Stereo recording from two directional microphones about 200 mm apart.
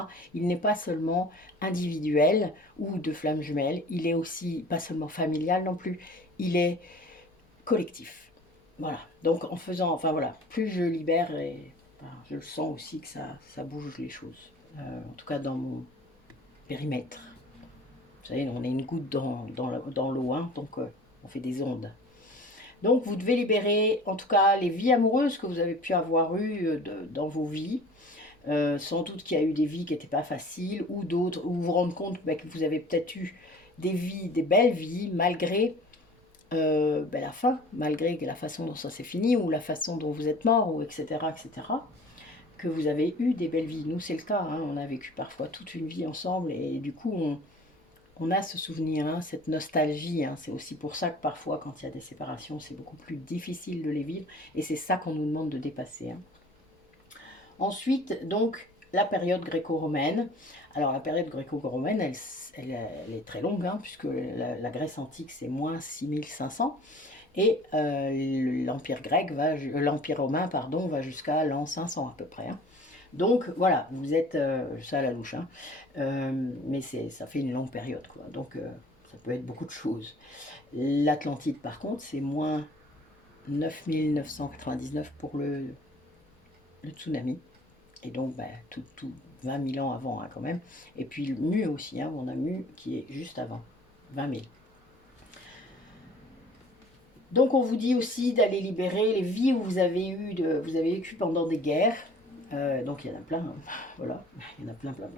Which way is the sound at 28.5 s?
45° left (ahead or behind).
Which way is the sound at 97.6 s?
40° left (ahead or behind).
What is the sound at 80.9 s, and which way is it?
Speech, 45° left (ahead or behind).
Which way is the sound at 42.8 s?
45° left (ahead or behind).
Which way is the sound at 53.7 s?
45° left (ahead or behind).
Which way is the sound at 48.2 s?
45° left (ahead or behind).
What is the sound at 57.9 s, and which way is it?
Speech, 40° left (ahead or behind).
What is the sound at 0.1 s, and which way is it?
Speech, 45° left (ahead or behind).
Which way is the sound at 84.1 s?
40° left (ahead or behind).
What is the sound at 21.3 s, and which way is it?
Speech, 45° left (ahead or behind).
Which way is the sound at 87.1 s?
45° left (ahead or behind).